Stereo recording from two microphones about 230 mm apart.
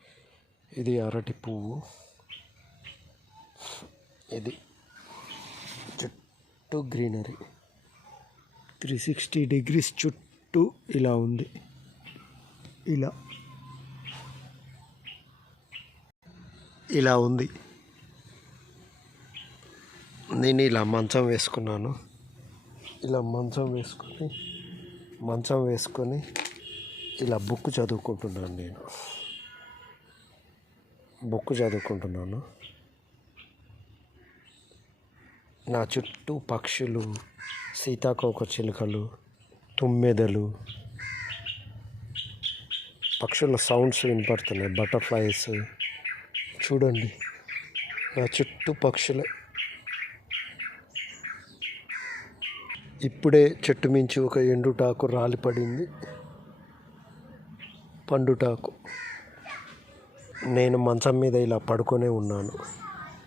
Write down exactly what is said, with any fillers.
ఇది అరటి పువ్వు, ఇది చుట్టూ గ్రీనరీ, త్రీ సిక్స్టీ డిగ్రీస్ చుట్టూ ఇలా ఉంది. ఇలా ఇలా ఉంది. నేను ఇలా మంచం వేసుకున్నాను. ఇలా మంచం వేసుకొని మంచం వేసుకొని ఇలా బుక్ చదువుకుంటున్నాను. నేను బుక్ చదువుకుంటున్నాను. నా చుట్టూ పక్షులు, సీతాకోక చిలుకలు, తుమ్మెదలు, పక్షుల సౌండ్స్ వినపడుతున్నాయి, బటర్ఫ్లైస్. చూడండి, నా చుట్టూ పక్షులే. ఇప్పుడే చెట్టు మించి ఒక ఎండుటాకు రాలిపడింది, పండుటాకు. నేను మంచం మీద ఇలా పడుకొనే ఉన్నాను.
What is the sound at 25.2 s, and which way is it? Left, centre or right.
Speech, centre.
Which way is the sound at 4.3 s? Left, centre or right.
Centre.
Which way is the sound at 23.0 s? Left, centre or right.
Left.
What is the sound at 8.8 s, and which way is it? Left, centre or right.
Speech, left.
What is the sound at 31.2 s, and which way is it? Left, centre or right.
Speech, centre.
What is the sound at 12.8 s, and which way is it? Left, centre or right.
Speech, centre.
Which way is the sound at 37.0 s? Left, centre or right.
Left.